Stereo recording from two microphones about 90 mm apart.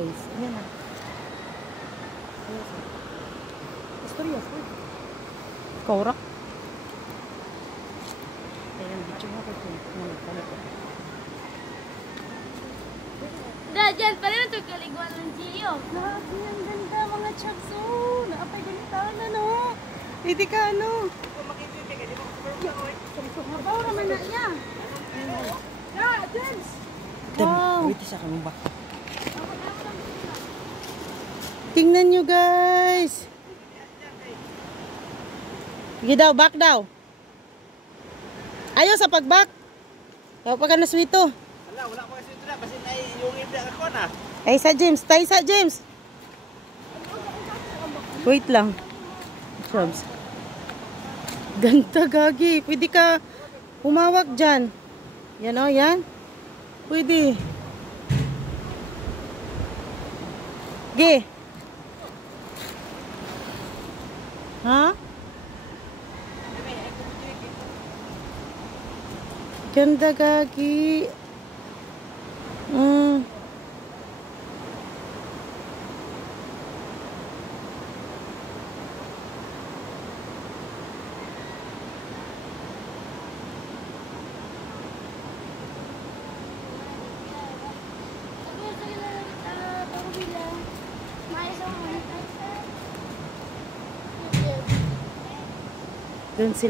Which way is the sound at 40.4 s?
65° right (ahead or behind).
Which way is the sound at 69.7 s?
50° right (ahead or behind).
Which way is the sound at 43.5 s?
10° left (ahead or behind).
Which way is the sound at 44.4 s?
30° right (ahead or behind).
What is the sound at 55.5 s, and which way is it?
Speech, 40° right (ahead or behind).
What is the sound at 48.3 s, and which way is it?
Speech, 20° right (ahead or behind).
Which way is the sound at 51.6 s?
50° right (ahead or behind).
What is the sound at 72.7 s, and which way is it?
Owl, 60° right (ahead or behind).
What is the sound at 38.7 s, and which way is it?
Speech, 90° right.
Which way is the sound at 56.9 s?
85° right.